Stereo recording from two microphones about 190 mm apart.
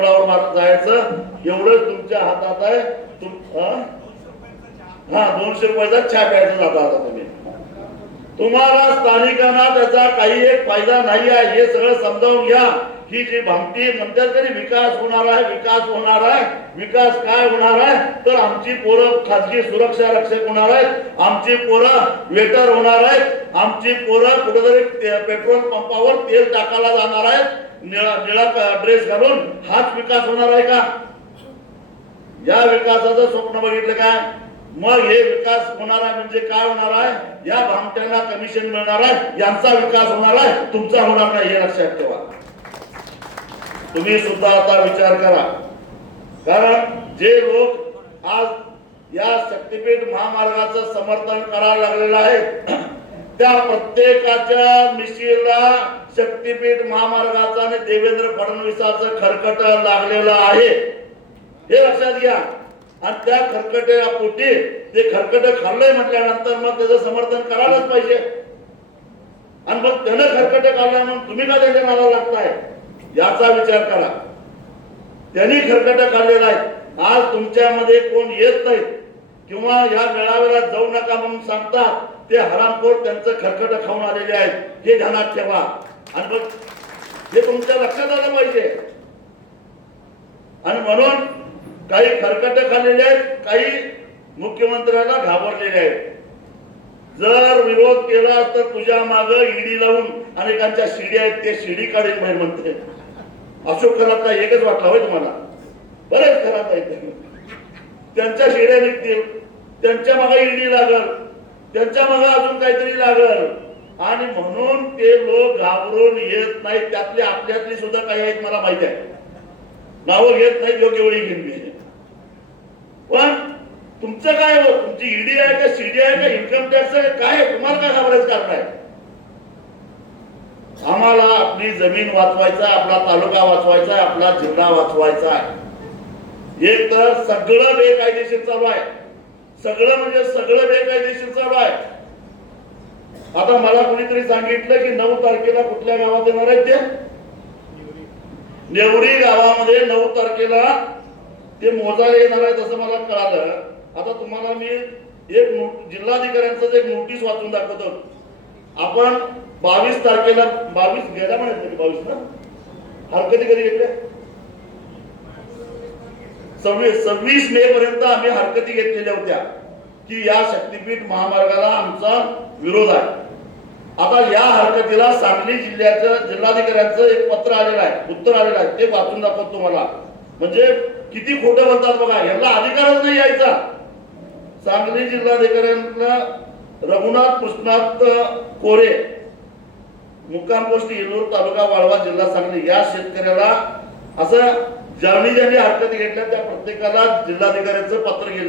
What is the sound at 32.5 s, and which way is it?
Speech, 50° right (ahead or behind).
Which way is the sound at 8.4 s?
50° right (ahead or behind).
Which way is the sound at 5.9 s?
50° right (ahead or behind).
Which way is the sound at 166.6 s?
50° right (ahead or behind).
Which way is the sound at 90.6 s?
50° right (ahead or behind).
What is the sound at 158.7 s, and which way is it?
A man's voice, 50° right (ahead or behind).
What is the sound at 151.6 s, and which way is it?
A man's voice, 50° right (ahead or behind).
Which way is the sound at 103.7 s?
50° right (ahead or behind).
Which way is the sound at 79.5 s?
50° right (ahead or behind).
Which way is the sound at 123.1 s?
50° right (ahead or behind).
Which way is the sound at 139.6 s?
50° right (ahead or behind).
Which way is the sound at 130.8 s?
50° right (ahead or behind).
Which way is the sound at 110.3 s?
50° right (ahead or behind).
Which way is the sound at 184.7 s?
50° right (ahead or behind).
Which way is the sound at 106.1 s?
50° right (ahead or behind).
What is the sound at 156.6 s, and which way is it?
A man's voice, 55° right (ahead or behind).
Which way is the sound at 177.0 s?
50° right (ahead or behind).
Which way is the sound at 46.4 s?
50° right (ahead or behind).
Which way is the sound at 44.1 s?
50° right (ahead or behind).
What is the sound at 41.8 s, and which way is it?
Speech, 55° right (ahead or behind).